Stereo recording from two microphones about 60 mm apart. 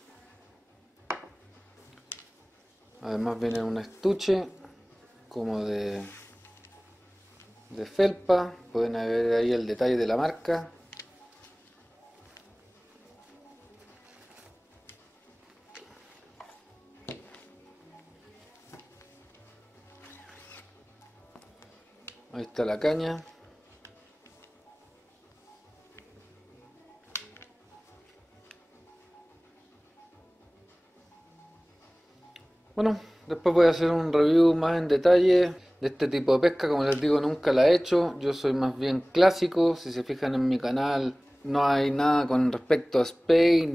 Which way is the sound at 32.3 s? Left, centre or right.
Centre.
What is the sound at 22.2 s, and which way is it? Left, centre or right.
Speech, centre.